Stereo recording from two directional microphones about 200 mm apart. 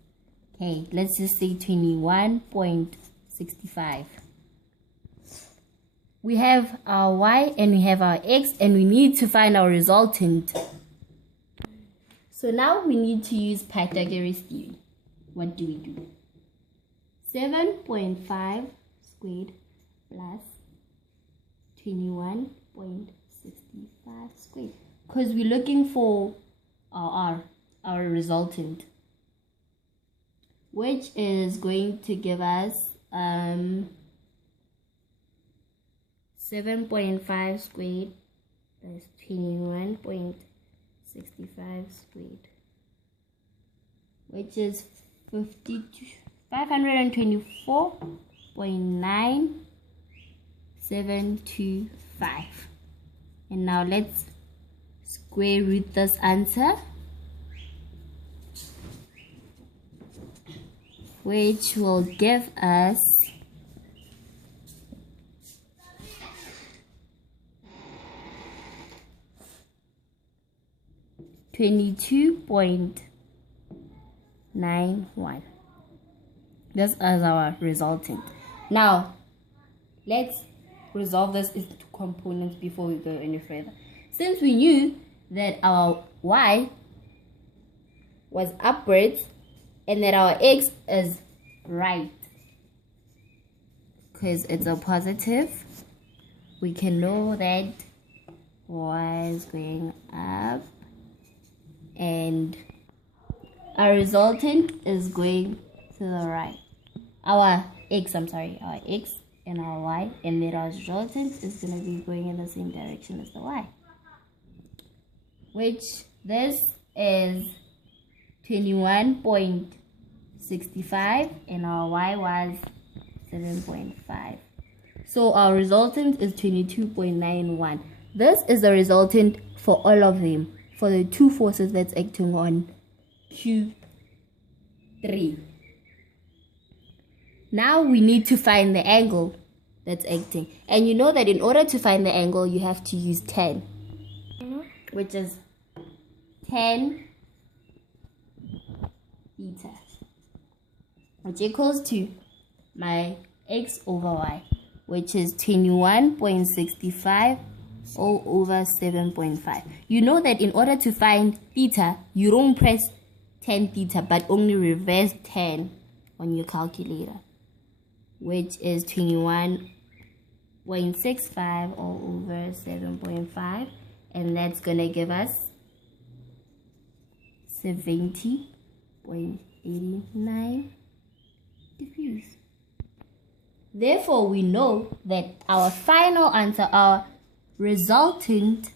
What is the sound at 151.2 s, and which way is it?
A woman's voice, 30° left (ahead or behind).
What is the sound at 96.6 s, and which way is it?
Speech, 45° left (ahead or behind).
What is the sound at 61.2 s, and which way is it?
Speech, 50° left (ahead or behind).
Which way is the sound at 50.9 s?
50° left (ahead or behind).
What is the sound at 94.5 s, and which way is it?
Speech, 50° left (ahead or behind).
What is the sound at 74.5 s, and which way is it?
A woman's voice, 50° left (ahead or behind).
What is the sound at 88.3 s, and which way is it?
A woman's voice, 35° left (ahead or behind).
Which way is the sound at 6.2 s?
50° right (ahead or behind).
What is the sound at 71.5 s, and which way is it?
A woman's voice, 50° left (ahead or behind).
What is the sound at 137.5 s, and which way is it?
A woman's voice, 45° right (ahead or behind).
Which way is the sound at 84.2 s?
55° left (ahead or behind).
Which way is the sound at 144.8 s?
40° left (ahead or behind).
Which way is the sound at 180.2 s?
45° left (ahead or behind).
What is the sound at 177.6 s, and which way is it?
A woman's voice, 45° left (ahead or behind).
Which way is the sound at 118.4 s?
45° right (ahead or behind).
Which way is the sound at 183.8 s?
40° right (ahead or behind).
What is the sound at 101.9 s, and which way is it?
Speech, 40° left (ahead or behind).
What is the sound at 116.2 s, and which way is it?
Speech, 40° right (ahead or behind).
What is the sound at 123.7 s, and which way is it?
A woman's voice, 40° right (ahead or behind).